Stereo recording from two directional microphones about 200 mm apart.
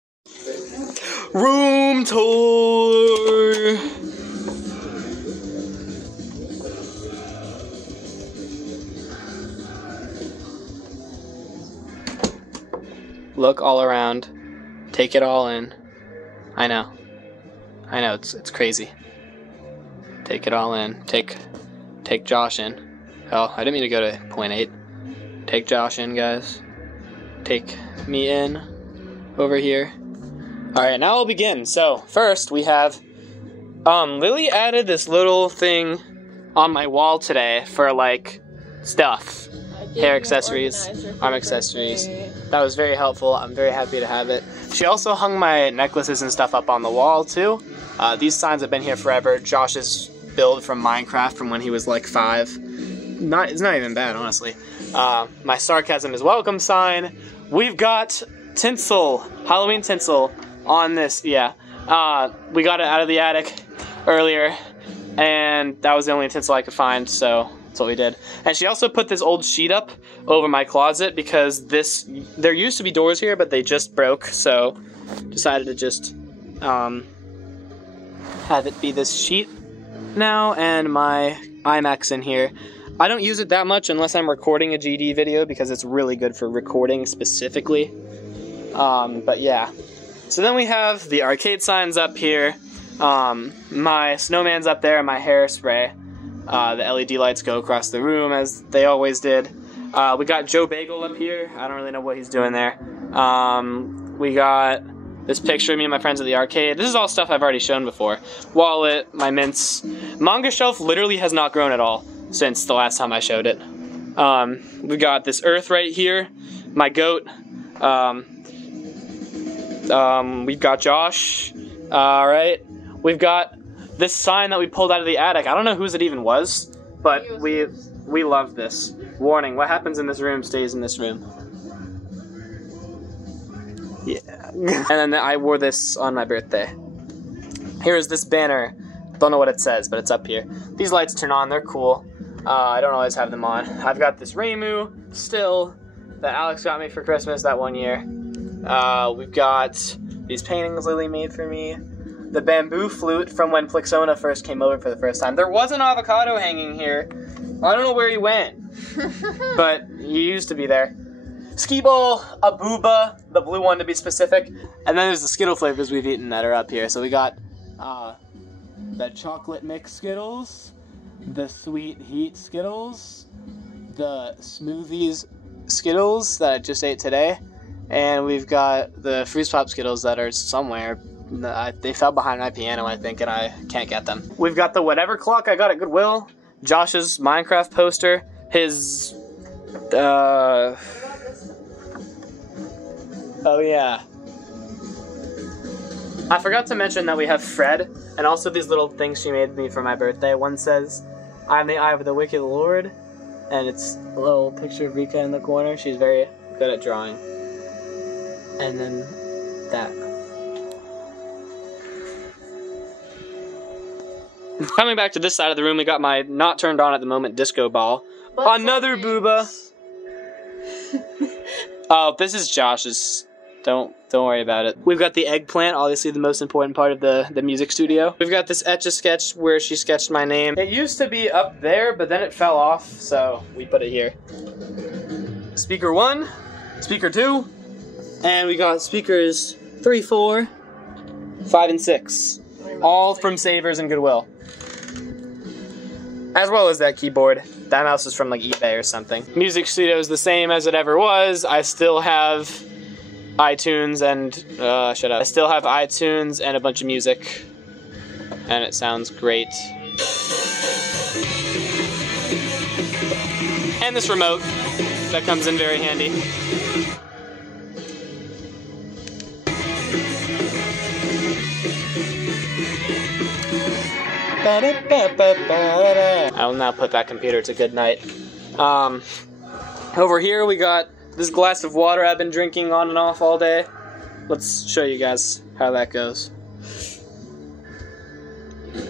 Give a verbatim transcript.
Room tour. Look all around. Take it all in. I know. I know, it's it's crazy. Take it all in. Take take Josh in. Oh, I didn't mean to go to point eight. Take Josh in, guys. Take me in over here. Alright, now we'll begin. So, first we have um Lily added this little thing on my wall today for like stuff. Hair accessories, arm accessories. That was very helpful. I'm very happy to have it. She also hung my necklaces and stuff up on the wall too. Uh, these signs have been here forever. Josh's build from Minecraft from when he was like five. Not, it's not even bad, honestly. Uh, my sarcasm is welcome sign. We've got tinsel, Halloween tinsel on this. Yeah, uh, we got it out of the attic earlier, and that was the only tinsel I could find, so that's what we did. And she also put this old sheet up over my closet because this, there used to be doors here, but they just broke, so decided to just um, have it be this sheet now, and my iMac's in here. I don't use it that much unless I'm recording a G D video because it's really good for recording specifically. Um, but yeah. So then we have the arcade signs up here. Um, my snowman's up there and my hairspray. Uh, the L E D lights go across the room as they always did. Uh, we got Joe Bagel up here. I don't really know what he's doing there. Um, we got this picture of me and my friends at the arcade. This is all stuff I've already shown before. Wallet, my mints. Manga shelf literally has not grown at all since the last time I showed it. Um, we got this earth right here. My goat. Um, um, we've got Josh. Alright. We've got this sign that we pulled out of the attic. I don't know whose it even was, but we we love this. Warning, what happens in this room stays in this room. Yeah. And then I wore this on my birthday. Here's this banner. Don't know what it says, but it's up here. These lights turn on, they're cool. Uh, I don't always have them on. I've got this Reimu still that Alex got me for Christmas that one year. Uh, we've got these paintings Lily made for me. The bamboo flute from when Plixona first came over for the first time. There was an avocado hanging here. I don't know where he went, but he used to be there. Skee Ball, a booba, the blue one to be specific. And then there's the Skittle flavors we've eaten that are up here. So we got uh, the chocolate mix Skittles, the sweet heat Skittles, the smoothies Skittles that I just ate today, and we've got the Freeze Pop Skittles that are somewhere. They fell behind my piano, I think, and I can't get them. We've got the whatever clock I got at Goodwill, Josh's Minecraft poster, his, uh, oh yeah. I forgot to mention that we have Fred, and also these little things she made me for my birthday. One says, I'm the eye of the wicked lord, and it's a little picture of Rika in the corner. She's very good at drawing. And then that. Coming back to this side of the room, we got my not turned on at the moment disco ball. What's Another booba. Oh, this is Josh's. Don't don't worry about it. We've got the eggplant, obviously the most important part of the, the music studio. We've got this Etch-a-Sketch where she sketched my name. It used to be up there, but then it fell off, so we put it here. Speaker one, speaker two, and we got speakers three, four, five, and six. All from Savers and Goodwill. As well as that keyboard. That mouse is from like eBay or something. Music studio is the same as it ever was. I still have iTunes and, uh, shut up. I still have iTunes and a bunch of music. And it sounds great. And this remote that comes in very handy. I'll now put that computer to good night. Um, over here we got this glass of water I've been drinking on and off all day. Let's show you guys how that goes.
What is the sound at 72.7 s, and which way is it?
Speech, 30° left (ahead or behind).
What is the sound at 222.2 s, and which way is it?
Speech, centre (ahead or behind).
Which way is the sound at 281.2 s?
5° left (ahead or behind).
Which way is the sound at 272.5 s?
Centre (ahead or behind).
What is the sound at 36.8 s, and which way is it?
Speech, 10° right (ahead or behind).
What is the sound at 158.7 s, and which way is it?
Speech, 60° right (ahead or behind).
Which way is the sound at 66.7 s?
Centre (ahead or behind).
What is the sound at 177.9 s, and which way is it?
Speech, 15° left (ahead or behind).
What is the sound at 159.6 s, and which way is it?
Speech, 10° left (ahead or behind).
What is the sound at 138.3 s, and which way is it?
Speech, 20° left (ahead or behind).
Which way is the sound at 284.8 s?
20° left (ahead or behind).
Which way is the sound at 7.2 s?
Centre (ahead or behind).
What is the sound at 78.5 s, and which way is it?
Speech, 5° left (ahead or behind).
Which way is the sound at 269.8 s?
15° right (ahead or behind).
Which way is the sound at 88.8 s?
15° left (ahead or behind).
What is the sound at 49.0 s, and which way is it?
Speech, centre (ahead or behind).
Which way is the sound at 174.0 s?
20° left (ahead or behind).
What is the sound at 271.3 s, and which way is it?
Music, 15° right (ahead or behind).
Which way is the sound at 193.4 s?
40° left (ahead or behind).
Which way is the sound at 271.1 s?
Centre (ahead or behind).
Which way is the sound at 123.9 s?
10° left (ahead or behind).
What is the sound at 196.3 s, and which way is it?
Speech, 5° left (ahead or behind).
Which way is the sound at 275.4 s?
35° left (ahead or behind).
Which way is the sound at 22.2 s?
5° left (ahead or behind).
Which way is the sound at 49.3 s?
15° right (ahead or behind).